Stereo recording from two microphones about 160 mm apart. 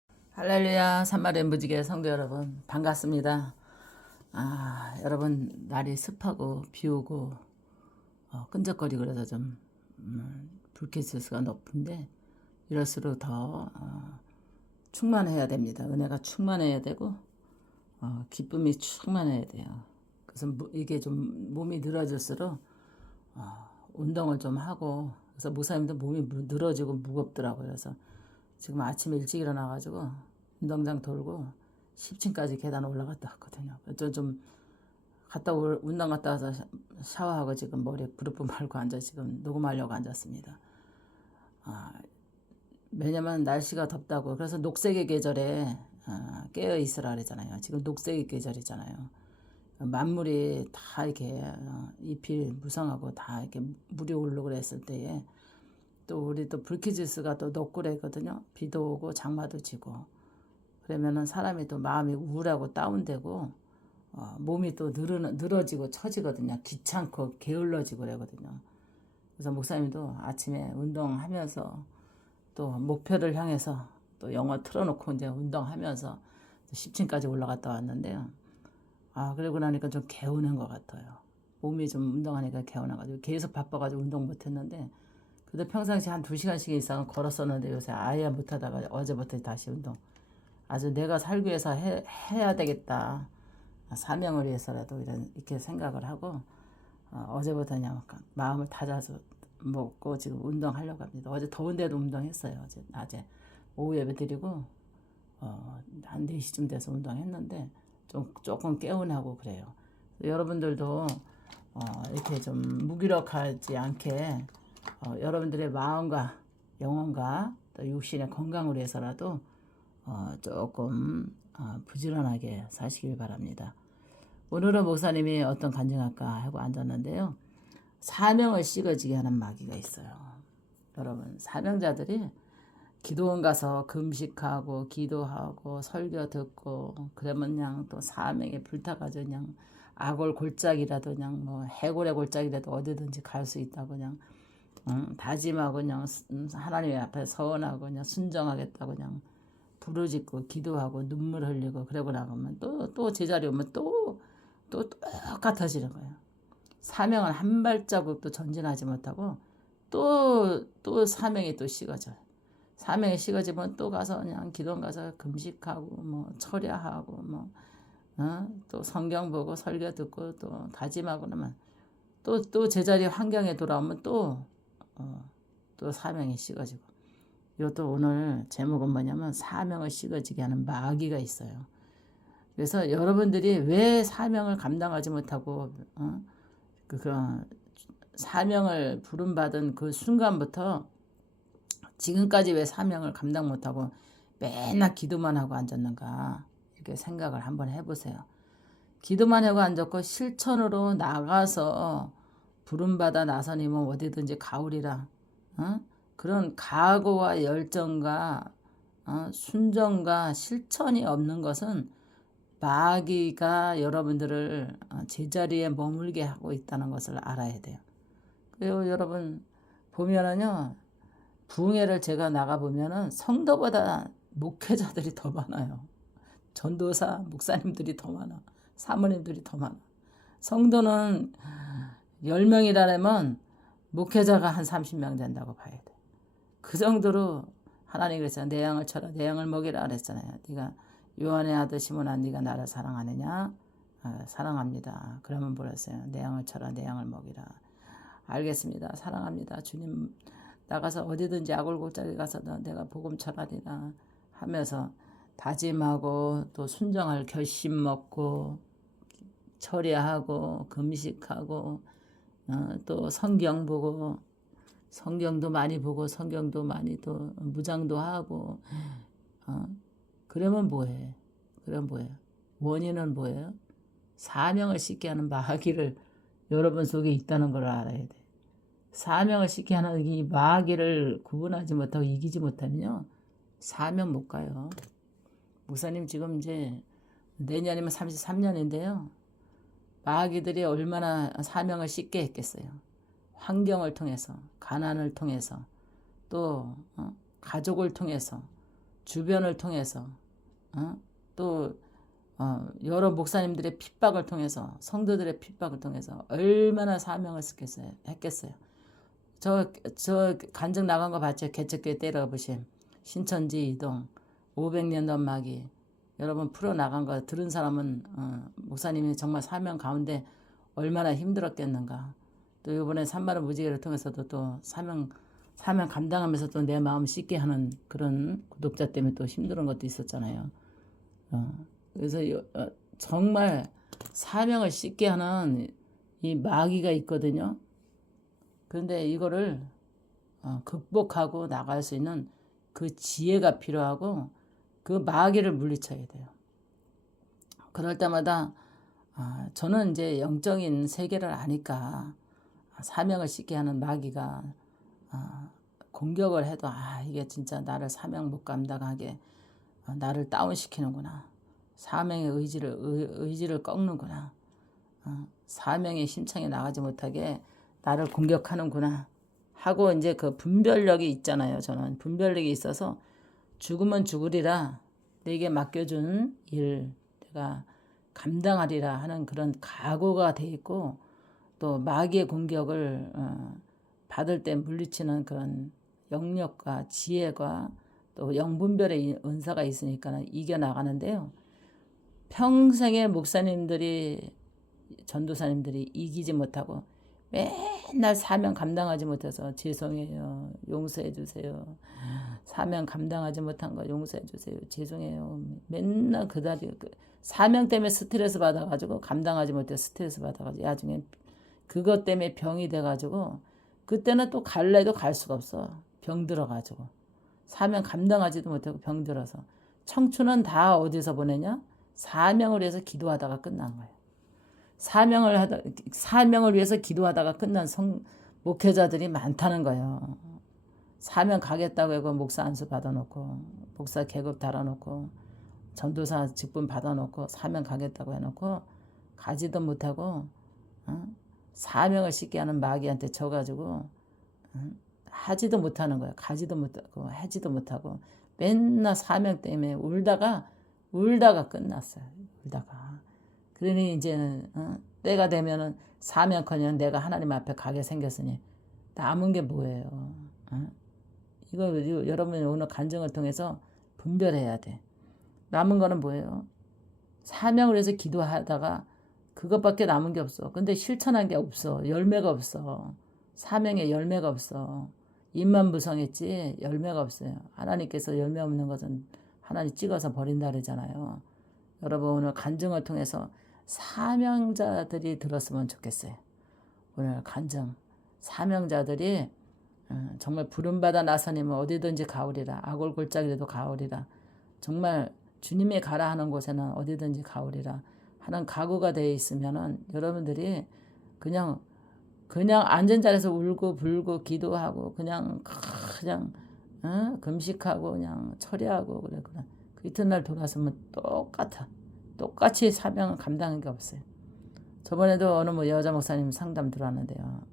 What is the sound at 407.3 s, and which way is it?
Speech, 35° right (ahead or behind).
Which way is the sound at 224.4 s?
5° left (ahead or behind).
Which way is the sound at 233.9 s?
5° left (ahead or behind).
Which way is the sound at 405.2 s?
30° right (ahead or behind).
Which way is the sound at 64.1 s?
15° right (ahead or behind).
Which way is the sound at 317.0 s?
Centre (ahead or behind).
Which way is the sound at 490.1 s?
30° right (ahead or behind).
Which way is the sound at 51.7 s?
10° right (ahead or behind).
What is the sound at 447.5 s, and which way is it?
Speech, 40° right (ahead or behind).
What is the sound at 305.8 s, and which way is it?
Speech, centre (ahead or behind).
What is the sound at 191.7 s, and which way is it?
Speech, centre (ahead or behind).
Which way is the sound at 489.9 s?
10° right (ahead or behind).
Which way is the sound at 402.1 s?
35° right (ahead or behind).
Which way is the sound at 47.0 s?
10° left (ahead or behind).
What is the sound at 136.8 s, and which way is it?
Speech, centre (ahead or behind).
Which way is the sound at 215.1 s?
5° left (ahead or behind).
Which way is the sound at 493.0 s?
35° right (ahead or behind).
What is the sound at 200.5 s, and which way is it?
Speech, 25° right (ahead or behind).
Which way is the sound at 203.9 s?
5° left (ahead or behind).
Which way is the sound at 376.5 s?
5° right (ahead or behind).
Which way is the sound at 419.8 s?
40° right (ahead or behind).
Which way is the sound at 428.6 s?
40° right (ahead or behind).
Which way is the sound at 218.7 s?
25° right (ahead or behind).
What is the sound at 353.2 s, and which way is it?
Speech, centre (ahead or behind).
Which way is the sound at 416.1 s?
15° right (ahead or behind).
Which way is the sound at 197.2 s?
25° right (ahead or behind).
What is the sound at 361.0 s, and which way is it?
Speech, 20° right (ahead or behind).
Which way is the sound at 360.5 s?
Centre (ahead or behind).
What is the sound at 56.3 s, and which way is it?
Speech, 5° left (ahead or behind).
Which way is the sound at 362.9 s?
Centre (ahead or behind).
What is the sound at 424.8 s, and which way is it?
A woman's voice, 10° right (ahead or behind).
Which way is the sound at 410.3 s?
10° right (ahead or behind).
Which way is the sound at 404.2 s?
10° right (ahead or behind).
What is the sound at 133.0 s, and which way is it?
Speech, 5° left (ahead or behind).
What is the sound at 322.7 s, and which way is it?
A woman's voice, 30° right (ahead or behind).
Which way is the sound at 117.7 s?
10° left (ahead or behind).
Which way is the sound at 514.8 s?
30° right (ahead or behind).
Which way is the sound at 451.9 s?
35° right (ahead or behind).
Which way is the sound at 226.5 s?
5° left (ahead or behind).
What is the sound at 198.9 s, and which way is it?
Speech, 25° right (ahead or behind).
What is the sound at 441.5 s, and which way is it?
A woman's voice, 35° right (ahead or behind).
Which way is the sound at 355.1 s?
20° right (ahead or behind).